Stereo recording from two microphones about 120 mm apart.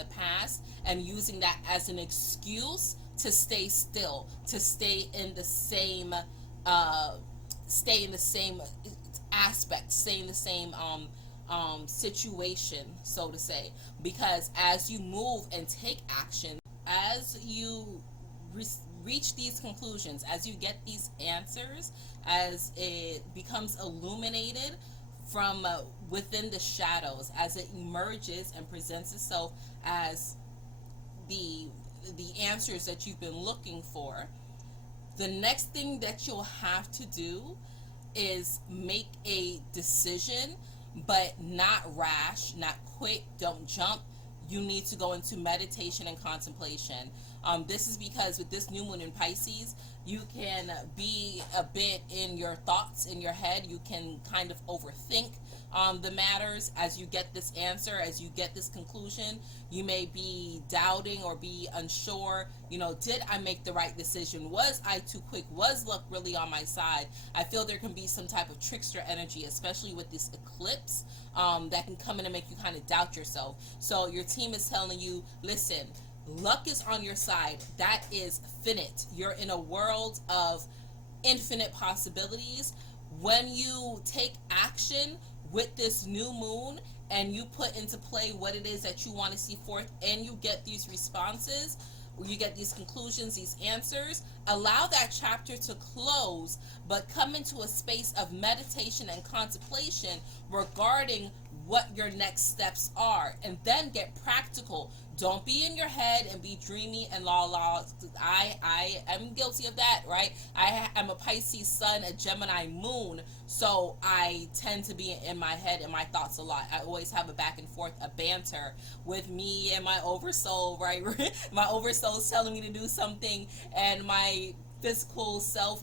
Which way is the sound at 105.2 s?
55° left (ahead or behind).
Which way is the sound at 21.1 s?
45° left (ahead or behind).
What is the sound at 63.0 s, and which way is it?
A woman's voice, 55° left (ahead or behind).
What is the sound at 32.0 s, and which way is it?
Speech, 55° left (ahead or behind).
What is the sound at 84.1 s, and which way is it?
Speech, 50° left (ahead or behind).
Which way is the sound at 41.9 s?
50° left (ahead or behind).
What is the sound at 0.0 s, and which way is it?
A woman's voice, 50° left (ahead or behind).